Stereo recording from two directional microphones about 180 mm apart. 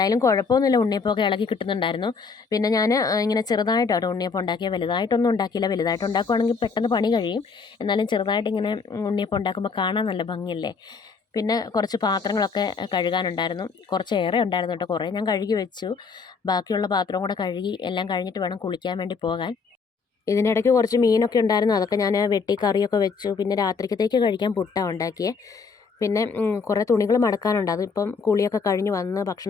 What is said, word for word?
എന്തായാലും കുഴപ്പമൊന്നുമില്ല, ഉണ്ണിയപ്പമൊക്കെ ഇളകി കിട്ടുന്നുണ്ടായിരുന്നു. പിന്നെ ഞാൻ ഇങ്ങനെ ചെറുതായിട്ടാണ് ഉണ്ണിയപ്പം ഉണ്ടാക്കിയത്, വലുതായിട്ടൊന്നും ഉണ്ടാക്കിയില്ല. വലുതായിട്ട് ഉണ്ടാക്കുവാണെങ്കിൽ പെട്ടെന്ന് പണി കഴിയും, എന്നാലും ചെറുതായിട്ട് ഇങ്ങനെ ഉണ്ണിയപ്പം ഉണ്ടാക്കുമ്പോൾ കാണാൻ നല്ല ഭംഗിയല്ലേ. പിന്നെ കുറച്ച് പാത്രങ്ങളൊക്കെ കഴുകാനുണ്ടായിരുന്നു, കുറച്ചേറെ ഉണ്ടായിരുന്നു കേട്ടോ. കുറേ ഞാൻ കഴുകി വെച്ചു, ബാക്കിയുള്ള പാത്രവും കൂടെ കഴുകി എല്ലാം കഴിഞ്ഞിട്ട് വേണം കുളിക്കാൻ വേണ്ടി പോകാൻ. ഇതിനിടയ്ക്ക് കുറച്ച് മീനൊക്കെ ഉണ്ടായിരുന്നു, അതൊക്കെ ഞാൻ വെട്ടി കറിയൊക്കെ വെച്ചു. പിന്നെ രാത്രിക്കത്തേക്ക് കഴിക്കാൻ പുട്ടാണ് ഉണ്ടാക്കിയത്. പിന്നെ കുറേ തുണികൾ മടക്കാനുണ്ട്, അതിപ്പം കുളിയൊക്കെ കഴിഞ്ഞ് വന്ന് ഭക്ഷണം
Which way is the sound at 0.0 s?
20° left (ahead or behind).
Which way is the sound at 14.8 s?
25° left (ahead or behind).